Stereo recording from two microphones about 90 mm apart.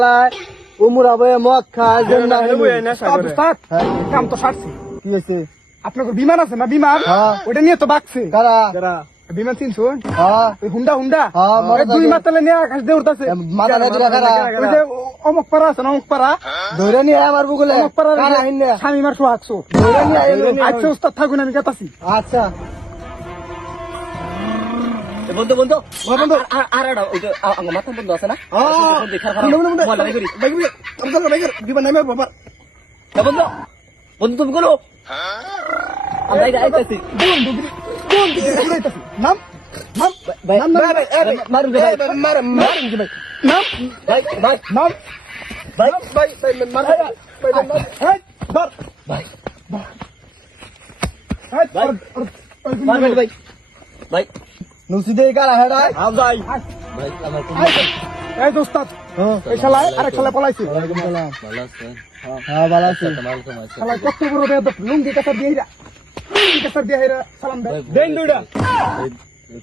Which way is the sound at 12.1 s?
10° left (ahead or behind).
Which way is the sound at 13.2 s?
50° right (ahead or behind).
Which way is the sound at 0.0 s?
15° right (ahead or behind).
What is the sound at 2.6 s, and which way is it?
A man's voice, 5° right (ahead or behind).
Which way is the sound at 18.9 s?
10° left (ahead or behind).